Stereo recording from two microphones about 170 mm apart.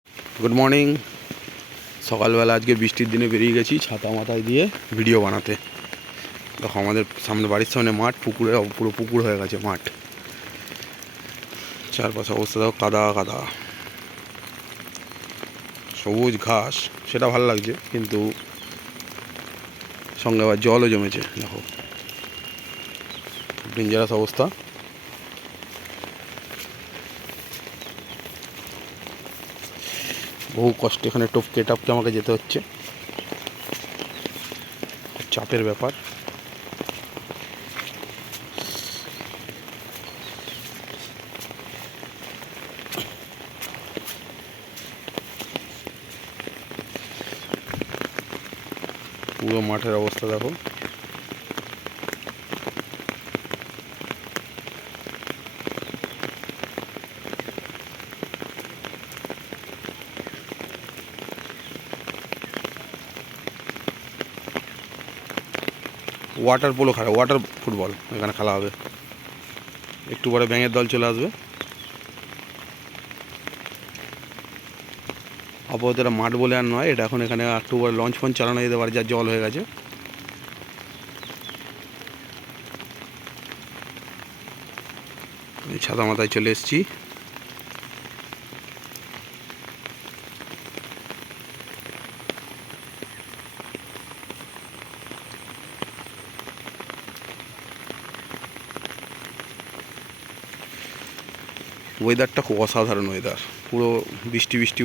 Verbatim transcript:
Good morning. সকালবেলা আজকে বৃষ্টির দিনে বেরিয়ে গেছি ছাতা মাথায় দিয়ে ভিডিও বানাতে। দেখো আমাদের সামনে বাড়ির সামনে মাঠ, পুকুরে পুরো পুকুর হয়ে গেছে মাঠ। চারপাশে অবস্থা দেখো কাদা কাদা, সবুজ ঘাস, সেটা ভালো লাগছে, কিন্তু সঙ্গে আবার জলও জমেছে। দেখো ডেঞ্জারাস অবস্থা। বহু কষ্টে এখানে টপকে টপকে আমাকে যেতে হচ্ছে, চাপের ব্যাপার। পুরো মাঠের অবস্থা দেখো, ওয়াটার পোলো খেলা, ওয়াটার ফুটবল এখানে খেলা হবে। একটু পরে ব্যাঙের দল চলে আসবে। আপাতত এটা মাঠ বলে আর নয়, এটা এখন এখানে একটু পরে লঞ্চ ফঞ্চ চালানো যেতে পারে, যা জল হয়ে গেছে। ছাতা মাথায় চলে এসেছি। ওয়েদারটা খুব অসাধারণ ওয়েদার, পুরো বৃষ্টি বৃষ্টি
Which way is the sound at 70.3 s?
10° left (ahead or behind).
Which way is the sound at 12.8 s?
Centre (ahead or behind).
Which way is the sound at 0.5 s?
20° left (ahead or behind).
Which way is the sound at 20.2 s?
10° left (ahead or behind).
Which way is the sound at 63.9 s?
15° left (ahead or behind).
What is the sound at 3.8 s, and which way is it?
Speech, 50° left (ahead or behind).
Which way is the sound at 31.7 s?
20° left (ahead or behind).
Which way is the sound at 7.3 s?
Centre (ahead or behind).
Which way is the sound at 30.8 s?
30° left (ahead or behind).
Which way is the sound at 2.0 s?
25° left (ahead or behind).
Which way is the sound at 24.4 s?
20° left (ahead or behind).